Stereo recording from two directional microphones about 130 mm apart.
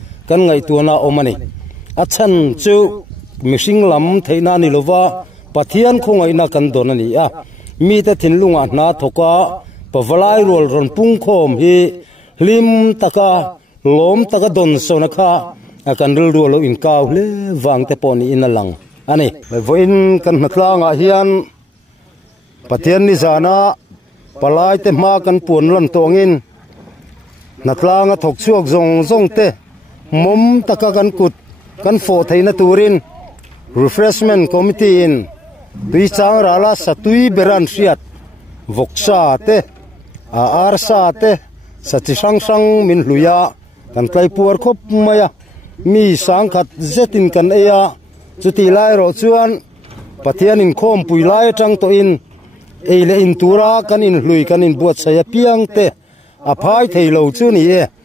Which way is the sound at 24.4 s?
75° left (ahead or behind).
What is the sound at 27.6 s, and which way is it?
A man's voice, 70° left (ahead or behind).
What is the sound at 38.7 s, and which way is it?
A man's voice, 65° left (ahead or behind).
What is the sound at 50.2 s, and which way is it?
A man's voice, 65° left (ahead or behind).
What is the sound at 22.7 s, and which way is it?
A man's voice, 90° left.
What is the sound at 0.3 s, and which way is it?
A man's voice, 65° left (ahead or behind).